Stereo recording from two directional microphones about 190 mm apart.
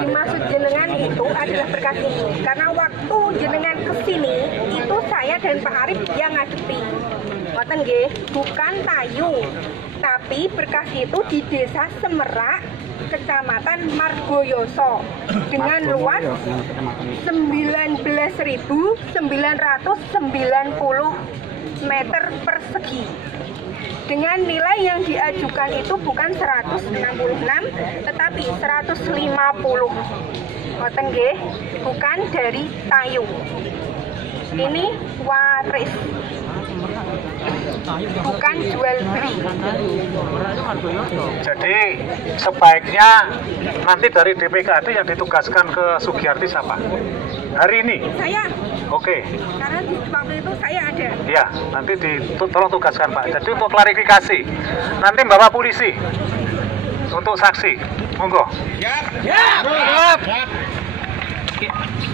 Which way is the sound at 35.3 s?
30° left (ahead or behind).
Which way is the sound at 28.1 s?
40° left (ahead or behind).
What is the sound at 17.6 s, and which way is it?
A woman's voice, 30° left (ahead or behind).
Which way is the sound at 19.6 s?
30° left (ahead or behind).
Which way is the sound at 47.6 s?
35° left (ahead or behind).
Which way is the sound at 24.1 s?
30° left (ahead or behind).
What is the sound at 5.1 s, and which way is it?
A woman's voice, 25° left (ahead or behind).